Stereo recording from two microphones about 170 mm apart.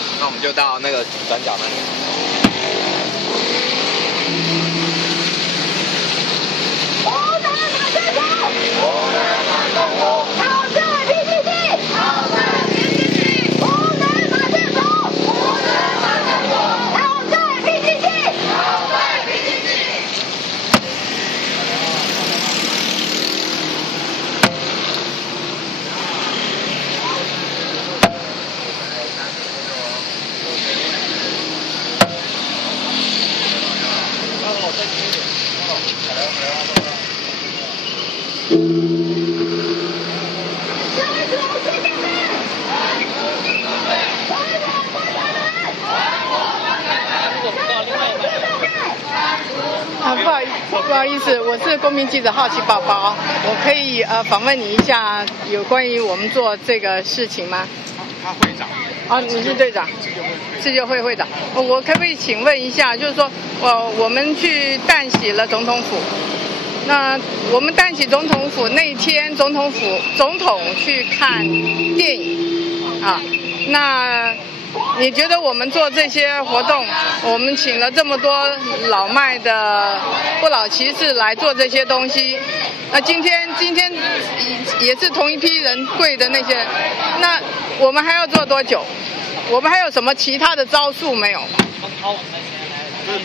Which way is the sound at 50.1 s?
20° right (ahead or behind).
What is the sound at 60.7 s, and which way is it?
Speech, centre (ahead or behind).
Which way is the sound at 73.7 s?
Centre (ahead or behind).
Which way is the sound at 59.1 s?
20° right (ahead or behind).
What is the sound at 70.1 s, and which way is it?
Speech, centre (ahead or behind).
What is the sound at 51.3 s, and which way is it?
Speech, 25° right (ahead or behind).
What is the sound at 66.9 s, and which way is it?
Speech, centre (ahead or behind).